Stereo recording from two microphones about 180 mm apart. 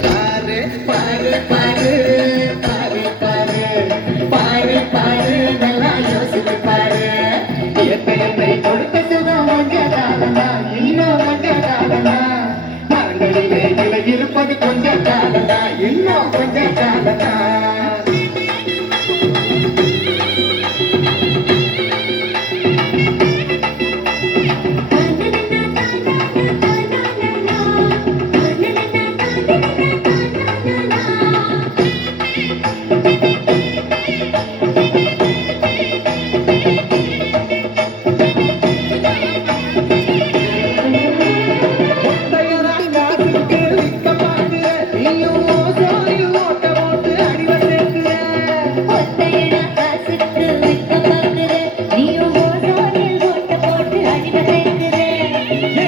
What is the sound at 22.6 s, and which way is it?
Music, 50° right (ahead or behind).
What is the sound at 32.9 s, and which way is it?
Music, 50° right (ahead or behind).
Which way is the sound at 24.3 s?
45° right (ahead or behind).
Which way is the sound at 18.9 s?
50° right (ahead or behind).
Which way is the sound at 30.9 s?
50° right (ahead or behind).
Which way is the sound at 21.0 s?
55° right (ahead or behind).